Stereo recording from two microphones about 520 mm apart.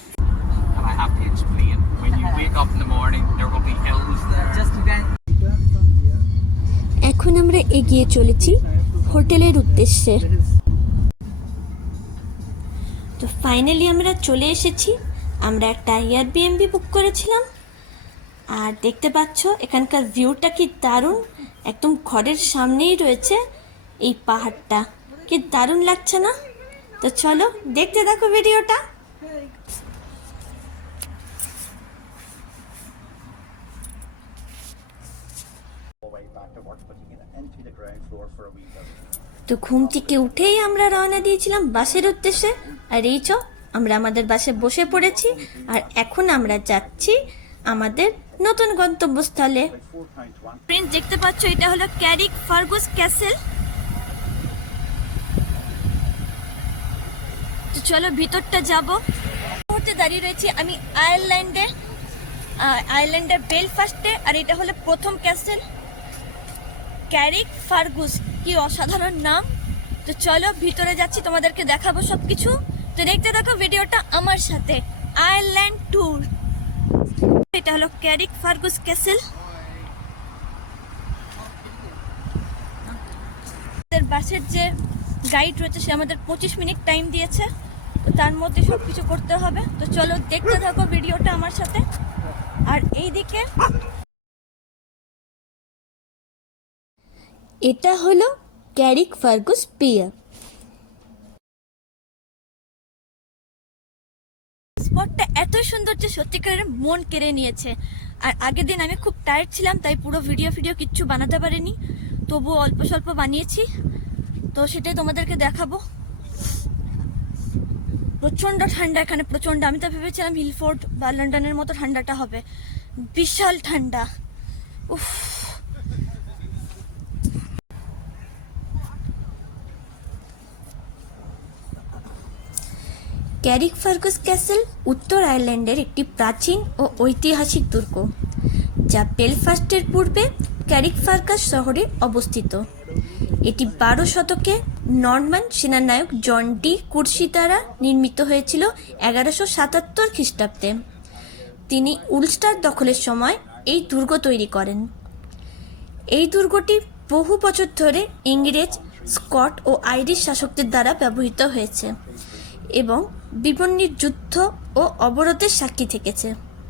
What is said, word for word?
And I have to explain. When you wake up in the morning, there will be hills there. Just to get. এখন আমরা এগিয়ে চলেছি হোটেলের উদ্দেশ্যে। তো ফাইনালি আমরা চলে এসেছি। আমরা একটা এয়ারবিএনবি বুক করেছিলাম, আর দেখতে পাচ্ছ এখানকার ভিউটা কি দারুণ। একদম ঘরের সামনেই রয়েছে এই পাহাড়টা, কি দারুণ লাগছে না? তো চলো দেখতে দেখো ভিডিওটা। তো ঘুম থেকে উঠেই আমরা রওনা দিয়েছিলাম বাসের উদ্দেশ্যে, আর এই চ আমরা আমাদের বাসে বসে পড়েছি, আর এখন আমরা যাচ্ছি আমাদের নতুন গন্তব্যস্থলে। ফ্রেন্ডস দেখতে পাচ্ছ এটা হলো ক্যারিক ফার্গুস ক্যাসেল। তো চলো ভিতরটা যাব। মুহূর্তে দাঁড়িয়ে রয়েছি আমি আয়ারল্যান্ডে, আয়ারল্যান্ডের বেলফাস্টে, আর এটা হলো প্রথম ক্যাসেল ক্যারিক ফার্গুস। কি অসাধারণ নাম। তো চলো ভিতরে যাচ্ছি, তোমাদেরকে দেখাবো সবকিছু। তো দেখতে দেখো ভিডিওটা আমার সাথে। Ireland tour. এটা হলো ক্যারিক ফার্গুস ক্যাসেল। বাসের যে গাইড রয়েছে সে আমাদের পঁচিশ মিনিট টাইম দিয়েছে, তো তার মধ্যে সব কিছু করতে হবে। তো চলো দেখতে থাকো ভিডিওটা আমার সাথে। আর এইদিকে এটা হলো ক্যারিক ফার্গুস পিয়ার। স্পটটা এত সুন্দর যে সত্যিকারের মন কেড়ে নিয়েছে। আর আগের দিন আমি খুব টায়ার্ড ছিলাম, তাই পুরো ভিডিও ভিডিও কিচ্ছু বানাতে পারিনি, তবু অল্প স্বল্প বানিয়েছি। তো সেটাই তোমাদেরকে দেখাবো। প্রচণ্ড ঠান্ডা এখানে, প্রচণ্ড। আমি তো ভেবেছিলাম হিলফোর্ট বা লন্ডনের মতো ঠান্ডাটা হবে, বিশাল ঠান্ডা। উফ, ক্যারিক ফার্গুস ক্যাসেল উত্তর আয়ারল্যান্ডের একটি প্রাচীন ও ঐতিহাসিক দুর্গ, যা বেলফাস্টের পূর্বে ক্যারিক ফার্গাস শহরে অবস্থিত। এটি বারো শতকে নরমান সেনানায়ক জন ডি কুর্সি দ্বারা নির্মিত হয়েছিল এগারোশো সাতাত্তর খ্রিস্টাব্দে। তিনি উলস্টার দখলের সময় এই দুর্গ তৈরি করেন। এই দুর্গটি বহু বছর ধরে ইংরেজ, স্কট ও আইরিশ শাসকদের দ্বারা ব্যবহৃত হয়েছে এবং বিভিন্ন যুদ্ধ ও অবরোধের সাক্ষী থেকেছে।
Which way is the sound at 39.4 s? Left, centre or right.
Right.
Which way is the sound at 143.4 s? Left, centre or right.
Right.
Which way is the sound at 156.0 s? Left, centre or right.
Right.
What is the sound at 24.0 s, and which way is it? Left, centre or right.
A woman's voice, right.